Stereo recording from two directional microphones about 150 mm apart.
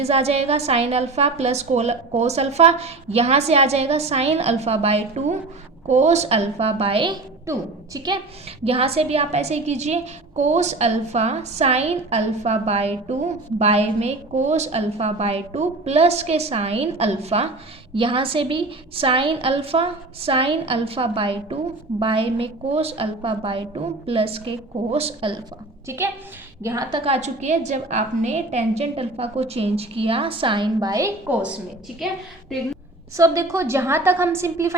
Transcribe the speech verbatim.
आ जाएगा sine alpha plus cos alpha, यहाँ से आ जाएगा sine alpha by two cos alpha by two. ठीक है, यहाँ से भी आप ऐसे कीजिए, cos alpha sine alpha by two bye में cos alpha by two plus के साइन अल्फा, यहाँ से भी sine alpha sine alpha by two bye में cos alpha by two plus के कोस अल्फा। ठीक है, यहाँ तक आ चुकी है जब आपने टेंजेंट अल्फा को चेंज किया साइन बाय कोस में। ठीक है, तो सब देखो जहाँ तक हम सिंप्लीफाई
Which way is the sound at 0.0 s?
45° right (ahead or behind).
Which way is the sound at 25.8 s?
15° right (ahead or behind).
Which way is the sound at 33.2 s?
20° right (ahead or behind).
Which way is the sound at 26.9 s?
35° right (ahead or behind).